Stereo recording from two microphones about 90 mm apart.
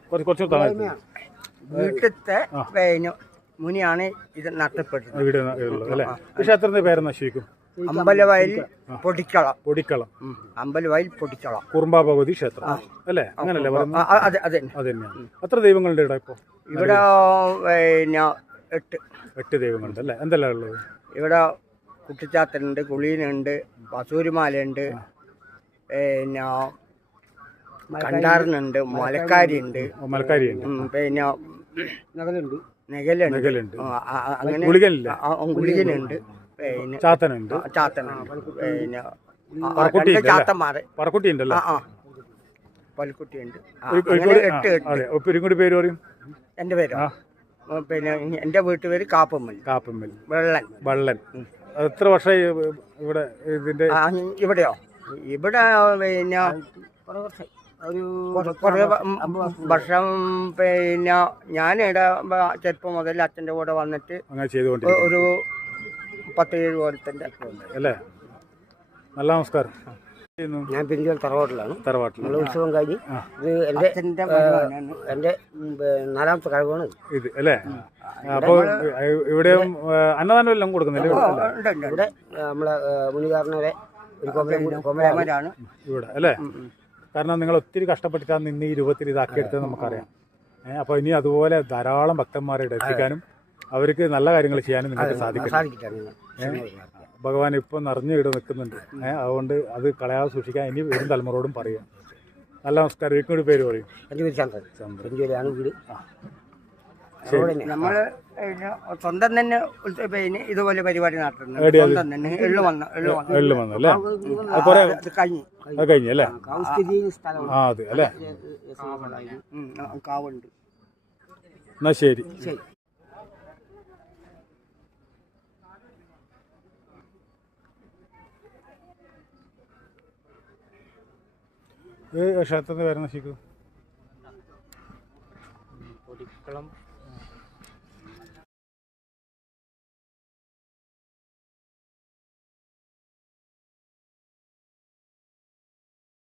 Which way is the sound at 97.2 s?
35° left (ahead or behind).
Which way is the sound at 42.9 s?
20° left (ahead or behind).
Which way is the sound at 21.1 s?
15° left (ahead or behind).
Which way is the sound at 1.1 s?
30° left (ahead or behind).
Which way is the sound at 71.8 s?
25° left (ahead or behind).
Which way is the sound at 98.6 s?
20° left (ahead or behind).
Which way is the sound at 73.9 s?
30° right (ahead or behind).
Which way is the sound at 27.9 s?
20° left (ahead or behind).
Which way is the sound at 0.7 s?
45° left (ahead or behind).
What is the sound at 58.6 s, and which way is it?
A man's voice, 15° left (ahead or behind).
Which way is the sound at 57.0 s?
30° left (ahead or behind).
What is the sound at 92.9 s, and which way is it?
Speech, 30° left (ahead or behind).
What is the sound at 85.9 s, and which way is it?
Speech, 20° left (ahead or behind).